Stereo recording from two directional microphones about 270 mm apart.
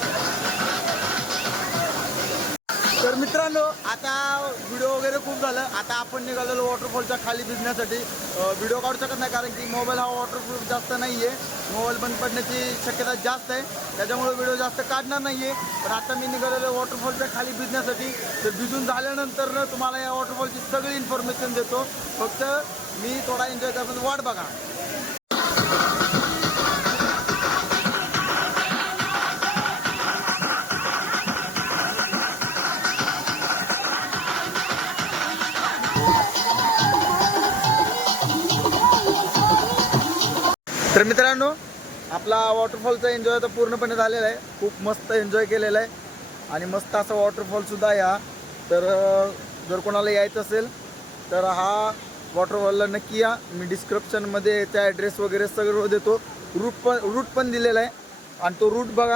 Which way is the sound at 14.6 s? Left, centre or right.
Centre.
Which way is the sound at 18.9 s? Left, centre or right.
Centre.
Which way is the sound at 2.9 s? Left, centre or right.
Centre.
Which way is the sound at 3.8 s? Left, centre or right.
Centre.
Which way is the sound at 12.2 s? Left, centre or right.
Centre.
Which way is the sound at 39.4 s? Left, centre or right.
Left.